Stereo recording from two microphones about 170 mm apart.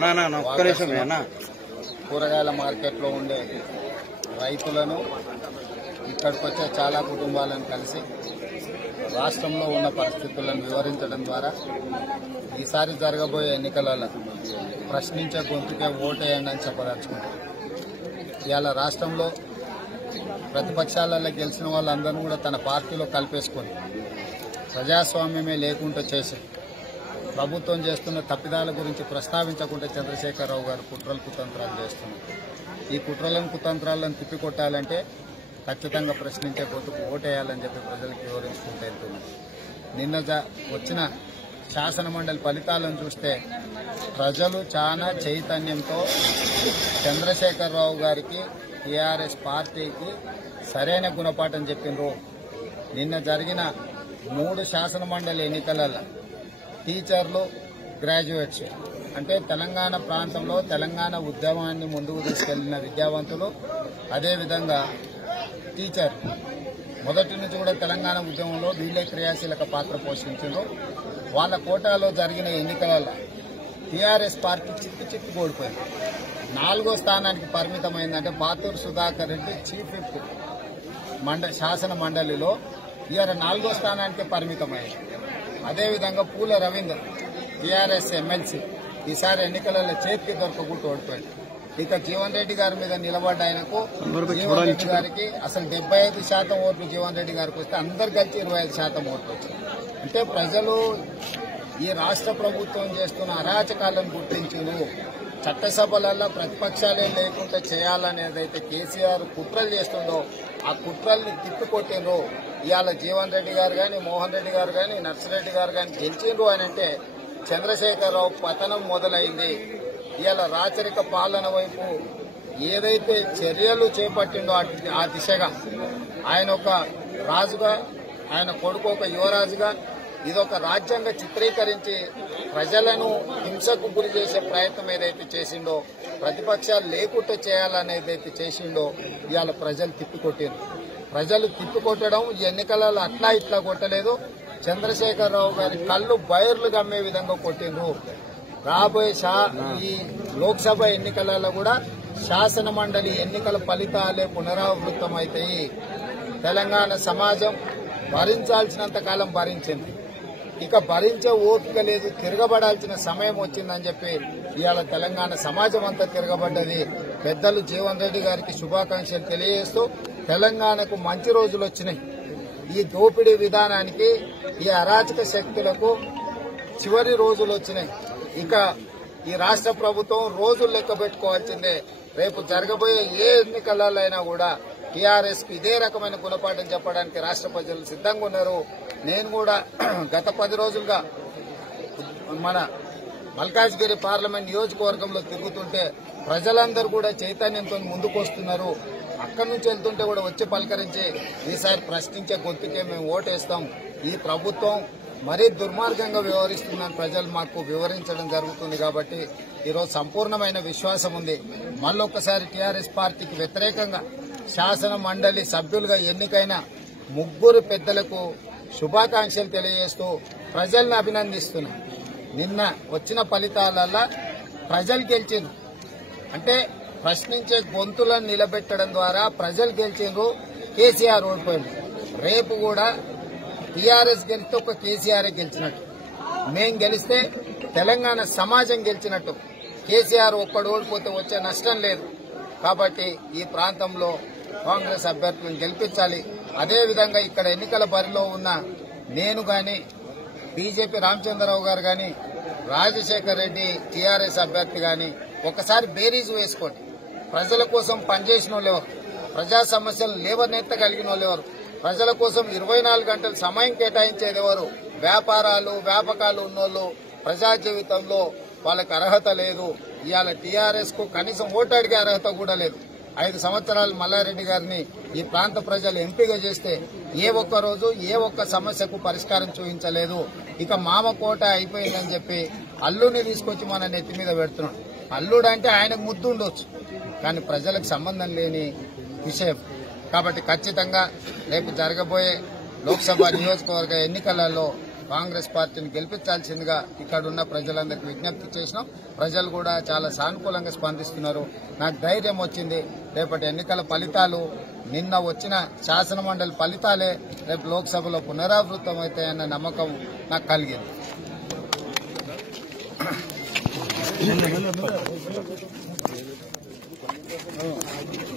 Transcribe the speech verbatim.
కూరగాయల మార్కెట్లో ఉండే రైతులను ఇక్కడికి వచ్చే చాలా కుటుంబాలను కలిసి రాష్ట్రంలో ఉన్న పరిస్థితులను వివరించడం ద్వారా ఈసారి జరగబోయే ఎన్నికలలో ప్రశ్నించే గొంతుకే ఓటేయండి అని చెప్పదలుచుకుంటారు. ఇవాళ రాష్ట్రంలో ప్రతిపక్షాలలో గెలిచిన వాళ్ళందరూ కూడా తన పార్టీలో కలిపేసుకొని ప్రజాస్వామ్యమే లేకుండా చేసి ప్రభుత్వం చేస్తున్న తప్పిదాల గురించి ప్రస్తావించకుండా చంద్రశేఖరరావు గారు కుట్రలు కుతంత్రాలు చేస్తున్నారు. ఈ కుట్రలను కుతంత్రాలను తిప్పికొట్టాలంటే ఖచ్చితంగా ప్రశ్నించే గొంతుకు ఓటేయాలని చెప్పి ప్రజలకు వివరించుకుంటూ వెళ్తున్నారు. నిన్న వచ్చిన శాసనమండలి ఫలితాలను చూస్తే ప్రజలు చాలా చైతన్యంతో చంద్రశేఖరరావు గారికి టీఆర్ఎస్ పార్టీకి సరైన గుణపాఠం చెప్పినరు. నిన్న జరిగిన మూడు శాసనమండలి ఎన్నికలలో టీచర్లు, గ్రాడ్యుయేట్స్ అంటే తెలంగాణ ప్రాంతంలో తెలంగాణ ఉద్యమాన్ని ముందుకు తీసుకెళ్లిన విద్యావంతులు, అదేవిధంగా టీచర్ మొదటి నుంచి కూడా తెలంగాణ ఉద్యమంలో వీళ్లే క్రియాశీలక పాత్ర పోషించారు. వాళ్ళ కోటాలో జరిగిన ఎన్నికలలో టీఆర్ఎస్ పార్టీ చిక్కు చిక్కు ఓడిపోయింది. నాలుగో స్థానానికి పరిమితమైందంటే పాతూరు సుధాకర్ రెడ్డి చీఫ్ విప్ మండ శాసన మండలిలో ఇవాళ నాలుగో స్థానానికి పరిమితమైంది. అదేవిధంగా పూల రవీందర్ టీఆర్ఎస్ ఎమ్మెల్సీ ఈసారి ఎన్నికలలో చేతికి దొరకకుండా ఓడిపోయింది. ఇక జీవన్ రెడ్డి గారి మీద నిలబడ్డ ఆయనకు జీవన్ రెడ్డి గారికి అసలు డెబ్బై ఐదు శాతం ఓట్లు జీవన్ రెడ్డి గారికి వస్తే అందరు కలిసి ఇరవై ఐదు శాతం ఓట్లు వచ్చాయి. అంటే ప్రజలు ఈ రాష్ట్ర ప్రభుత్వం చేస్తున్న అరాచకాలను గుర్తించును. చట్టసభలలో ప్రతిపక్షాలే లేకుండా చేయాలనేదైతే కేసీఆర్ కుట్రలు చేస్తుందో ఆ కుట్రల్ని తిప్పికొట్టిండ్రు. ఇవాళ జీవన్ రెడ్డి గారు కానీ, మోహన్ రెడ్డి గారు కానీ, నర్సిరెడ్డి గారు కానీ గెలిచిండ్రు అని అంటే చంద్రశేఖరరావు పతనం మొదలైంది. ఇవాళ రాచరిక పాలన వైపు ఏదైతే చర్యలు చేపట్టిండో ఆ దిశగా ఆయన ఒక రాజుగా, ఆయన కొడుకు ఒక యువరాజుగా ఇదొక రాజ్యాంగ చిత్రీకరించి ప్రజలను హింసకు గురి చేసే ప్రయత్నం ఏదైతే చేసిండో, ప్రతిపక్షాలు లేకుండా చేయాలనేదైతే చేసిండో ఇవాళ ప్రజలు తిప్పికొట్టారు. ప్రజలు తిప్పికొట్టడం ఈ ఎన్నికలలో అట్లా ఇట్లా కొట్టలేదు. చంద్రశేఖరరావు గారి కళ్ళు బైర్లు గమ్మే విధంగా కొట్టిండ్రు. రాబోయే ఈ లోక్సభ ఎన్నికలలో కూడా శాసన మండలి ఎన్నికల ఫలితాలే పునరావృతమవుతాయి. తెలంగాణ సమాజం భరించాల్సినంత కాలం భరించింది, ఇక భరించే ఓపిక లేదు, తిరగబడాల్సిన సమయం వచ్చిందని చెప్పి ఇవాళ తెలంగాణ సమాజం అంతా తిరగబడ్డది. పెద్దలు జీవన్ రెడ్డి గారికి శుభాకాంక్షలు తెలియజేస్తూ తెలంగాణకు మంచి రోజులు వచ్చినాయి. ఈ దోపిడీ విధానానికి ఈ అరాచక శక్తులకు చివరి రోజులు వచ్చినాయి. ఇక ఈ రాష్ట్ర ప్రభుత్వం రోజులు లెక్క పెట్టుకోవాల్సిందే. రేపు జరగబోయే ఏ ఎన్నికలైనా కూడా టీఆర్ఎస్ కు ఇదే రకమైన గుణపాఠం చెప్పడానికి రాష్ట్ర ప్రజలు సిద్దంగా ఉన్నారు. నేను కూడా గత పది రోజులుగా మన మల్కాజ్గిరి పార్లమెంట్ నియోజకవర్గంలో తిరుగుతుంటే ప్రజలందరూ కూడా చైతన్యంతో ముందుకు వస్తున్నారు. అక్కడి నుంచి వెళ్తుంటే కూడా వచ్చి పలకరించి ఈసారి ప్రశ్నించే గొంతుకే మేము ఓటేస్తాం, ఈ ప్రభుత్వం మరీ దుర్మార్గంగా వ్యవహరిస్తుందని ప్రజలు మాకు వివరించడం జరుగుతుంది. కాబట్టి ఈరోజు సంపూర్ణమైన విశ్వాసం ఉంది. మళ్ళొక్కసారి టీఆర్ఎస్ పార్టీకి వ్యతిరేకంగా శాసన మండలి సభ్యులుగా ఎన్నికైన ముగ్గురు పెద్దలకు శుభాకాంక్షలు తెలియజేస్తూ ప్రజలను అభినందిస్తున్నా. నిన్న వచ్చిన ఫలితాలల్లా ప్రజలు గెలిచిండ్రు. అంటే ప్రశ్నించే గొంతులను నిలబెట్టడం ద్వారా ప్రజలు గెలిచిండ్రు, కేసీఆర్ ఓడిపోయింది. రేపు కూడా టీఆర్ఎస్ గెలిస్తే ఒక కేసీఆర్ గెలిచినట్టు, మేం గెలిస్తే తెలంగాణ సమాజం గెలిచినట్టు. కేసీఆర్ ఒక్కడు ఓడిపోతే వచ్చే నష్టం లేదు. కాబట్టి ఈ ప్రాంతంలో కాంగ్రెస్ అభ్యర్థులను గెలిపించాలి. అదేవిధంగా ఇక్కడ ఎన్నికల బరిలో ఉన్న నేను గాని, బీజేపీ రామచంద్రరావు గారు గాని, రాజశేఖర్ రెడ్డి టీఆర్ఎస్ అభ్యర్థి గాని ఒకసారి బేరీజు వేసుకోండి. ప్రజల కోసం పనిచేసిన వాళ్ళు ఎవరు, ప్రజా సమస్యలు లేవనెత్తగలిగిన వాళ్ళు ఎవరు, ప్రజల కోసం ఇరవై నాలుగు గంటలు సమయం కేటాయించేది ఎవరు, వ్యాపారాలు వ్యాపకాలు ఉన్నోళ్ళు ప్రజా జీవితంలో వాళ్ళకి అర్హత లేదు. ఇవాళ టీఆర్ఎస్ కు కనీసం ఓటు అడిగే అర్హత కూడా లేదు. ఐదు సంవత్సరాలు మల్లారెడ్డి గారిని ఈ ప్రాంత ప్రజలు ఎంపీగా చేస్తే ఏ ఒక్క రోజు ఏ ఒక్క సమస్యకు పరిష్కారం చూపించలేదు. ఇక మామ కోట అయిపోయిందని చెప్పి అల్లుని తీసుకొచ్చి మన నెత్తి మీద పెడుతున్నాడు. అల్లుడు అంటే ఆయనకు ముద్దు ఉండొచ్చు, కానీ ప్రజలకు సంబంధం లేని విషయం. కాబట్టి ఖచ్చితంగా రేపు జరగబోయే లోక్సభ నియోజకవర్గ ఎన్నికలలో కాంగ్రెస్ పార్టీని గెలిపించాల్సిందిగా ఇక్కడున్న ప్రజలందరికీ విజ్ఞప్తి చేసినాం. ప్రజలు కూడా చాలా సానుకూలంగా స్పందిస్తున్నారు. నాకు ధైర్యం వచ్చింది. రేపటి ఎన్నికల ఫలితాలు నిన్న వచ్చిన శాసనమండలి ఫలితాలే రేపు లోక్సభలో పునరావృతం అవుతాయన్న నమ్మకం నాకు కలిగింది.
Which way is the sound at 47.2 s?
10° left (ahead or behind).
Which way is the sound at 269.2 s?
10° left (ahead or behind).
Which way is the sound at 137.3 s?
5° left (ahead or behind).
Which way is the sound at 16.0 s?
10° left (ahead or behind).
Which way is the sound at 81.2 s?
10° left (ahead or behind).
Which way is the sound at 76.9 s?
10° left (ahead or behind).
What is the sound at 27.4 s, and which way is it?
A man's voice, 10° left (ahead or behind).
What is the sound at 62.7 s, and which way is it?
A man's voice, 10° left (ahead or behind).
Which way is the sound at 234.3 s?
10° left (ahead or behind).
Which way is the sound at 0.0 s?
10° left (ahead or behind).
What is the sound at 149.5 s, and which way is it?
Speech, 10° right (ahead or behind).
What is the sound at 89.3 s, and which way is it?
Speech, 10° left (ahead or behind).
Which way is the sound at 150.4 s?
10° left (ahead or behind).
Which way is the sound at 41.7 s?
10° left (ahead or behind).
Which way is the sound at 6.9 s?
10° left (ahead or behind).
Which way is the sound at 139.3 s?
10° left (ahead or behind).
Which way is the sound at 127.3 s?
10° left (ahead or behind).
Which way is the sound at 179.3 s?
10° left (ahead or behind).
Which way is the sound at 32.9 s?
10° left (ahead or behind).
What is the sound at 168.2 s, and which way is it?
Speech, 10° left (ahead or behind).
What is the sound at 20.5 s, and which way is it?
A man's voice, 5° left (ahead or behind).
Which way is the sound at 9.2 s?
10° left (ahead or behind).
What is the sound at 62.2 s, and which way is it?
Speech, 25° left (ahead or behind).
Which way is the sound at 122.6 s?
10° left (ahead or behind).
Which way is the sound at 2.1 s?
10° left (ahead or behind).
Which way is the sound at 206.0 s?
10° left (ahead or behind).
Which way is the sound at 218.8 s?
10° left (ahead or behind).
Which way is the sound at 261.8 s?
10° left (ahead or behind).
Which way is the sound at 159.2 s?
10° left (ahead or behind).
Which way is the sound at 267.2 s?
10° left (ahead or behind).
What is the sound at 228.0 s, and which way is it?
Speech, 10° left (ahead or behind).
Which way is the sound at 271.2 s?
10° left (ahead or behind).